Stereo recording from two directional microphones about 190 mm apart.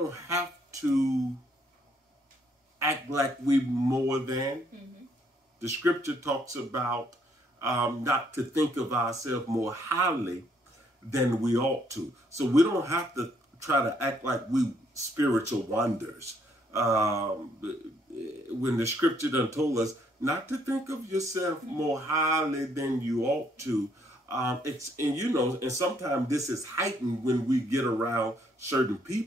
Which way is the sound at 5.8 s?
15° right (ahead or behind).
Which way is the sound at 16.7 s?
15° right (ahead or behind).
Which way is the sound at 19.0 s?
15° right (ahead or behind).